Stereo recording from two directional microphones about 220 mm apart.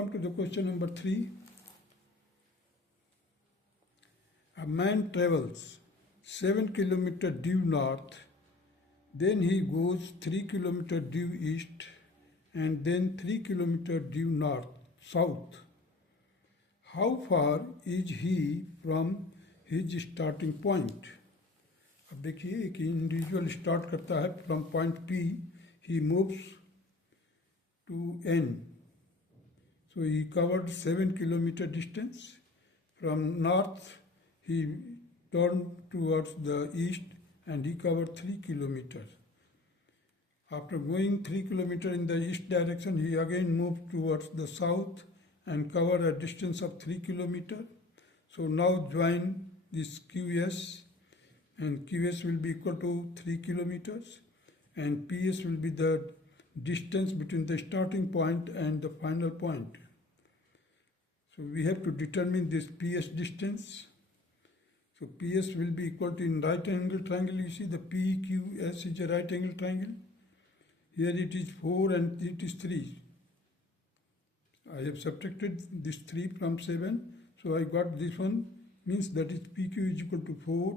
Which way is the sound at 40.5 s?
55° left (ahead or behind).